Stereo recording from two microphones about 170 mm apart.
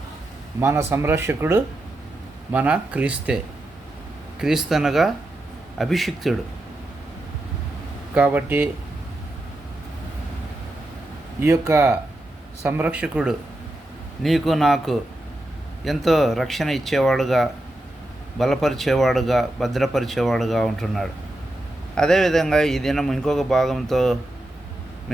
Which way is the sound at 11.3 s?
15° right (ahead or behind).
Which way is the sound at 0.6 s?
15° right (ahead or behind).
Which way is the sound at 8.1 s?
10° right (ahead or behind).